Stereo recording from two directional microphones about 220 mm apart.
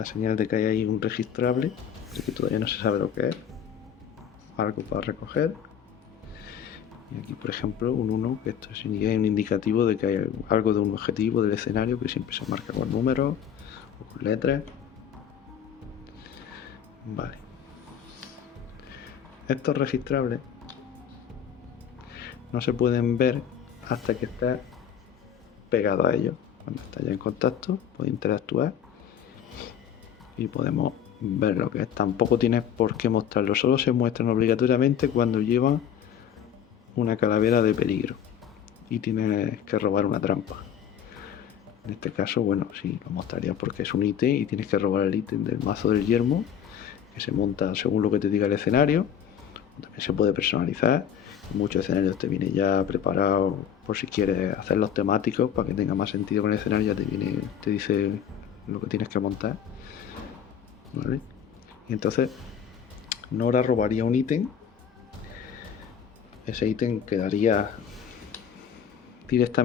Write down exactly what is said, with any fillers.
La señal de que hay ahí un registrable, pero que todavía no se sabe lo que es. Algo para recoger. Y aquí, por ejemplo, un uno, que esto es un indicativo de que hay algo de un objetivo del escenario que siempre se marca con números o con letras. Vale. Estos registrables no se pueden ver hasta que estés pegado a ellos. Cuando estás ya en contacto, puedes interactuar y podemos ver lo que es. Tampoco tienes por qué mostrarlo, solo se muestran obligatoriamente cuando llevan una calavera de peligro y tienes que robar una trampa. En este caso, bueno, sí, lo mostraría porque es un ítem y tienes que robar el ítem del mazo del yermo, que se monta según lo que te diga el escenario. También se puede personalizar. En muchos escenarios te viene ya preparado por si quieres hacerlos temáticos para que tenga más sentido con el escenario, ya te viene, te dice lo que tienes que montar. ¿Vale? Y entonces Nora robaría un ítem. Ese ítem quedaría directamente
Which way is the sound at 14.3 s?
50° left (ahead or behind).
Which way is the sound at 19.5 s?
45° left (ahead or behind).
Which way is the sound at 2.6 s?
45° left (ahead or behind).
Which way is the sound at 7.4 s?
45° left (ahead or behind).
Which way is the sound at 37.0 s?
40° left (ahead or behind).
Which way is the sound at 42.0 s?
45° left (ahead or behind).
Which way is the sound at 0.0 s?
35° left (ahead or behind).